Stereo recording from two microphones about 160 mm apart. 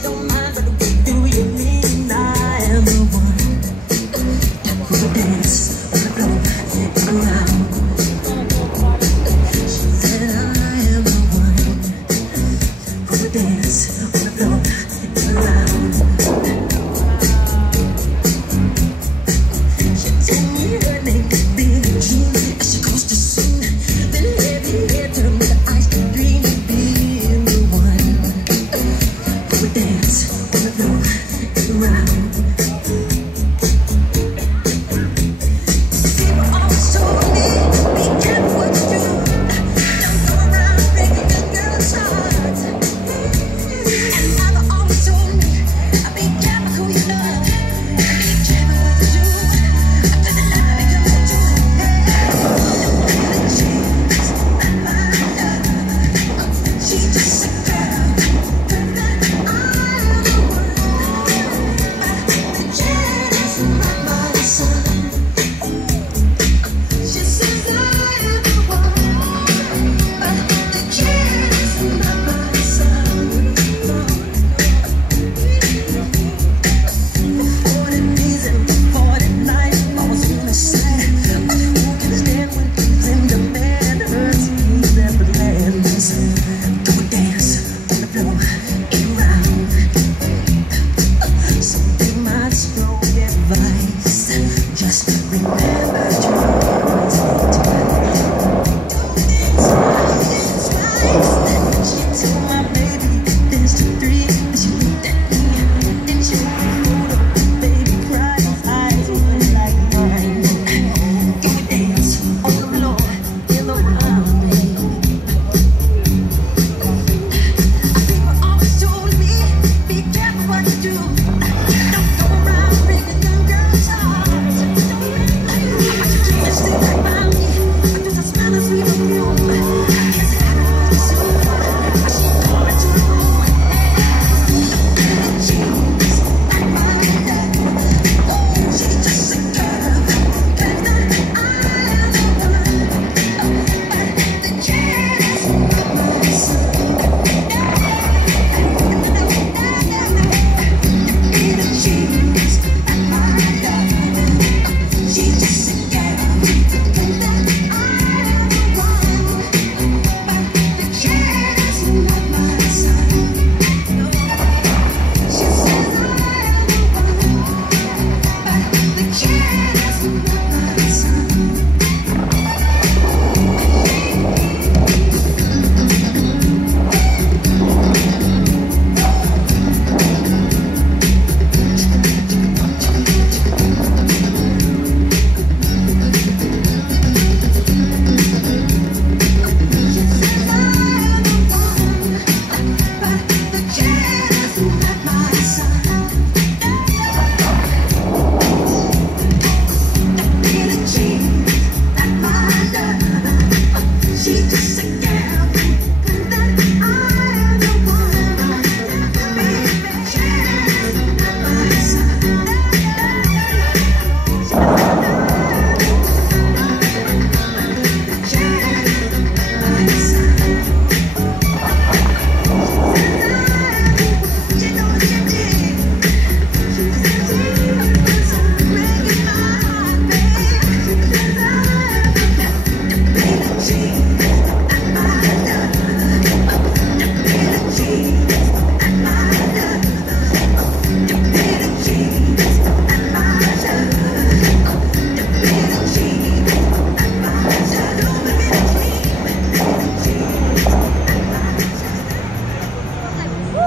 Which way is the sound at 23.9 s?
65° right (ahead or behind).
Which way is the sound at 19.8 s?
55° right (ahead or behind).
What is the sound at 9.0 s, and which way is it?
Music, 65° right (ahead or behind).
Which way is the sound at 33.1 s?
40° right (ahead or behind).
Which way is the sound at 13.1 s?
55° right (ahead or behind).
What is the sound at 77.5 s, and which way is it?
Music, 55° right (ahead or behind).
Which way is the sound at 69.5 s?
55° right (ahead or behind).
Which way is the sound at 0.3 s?
35° right (ahead or behind).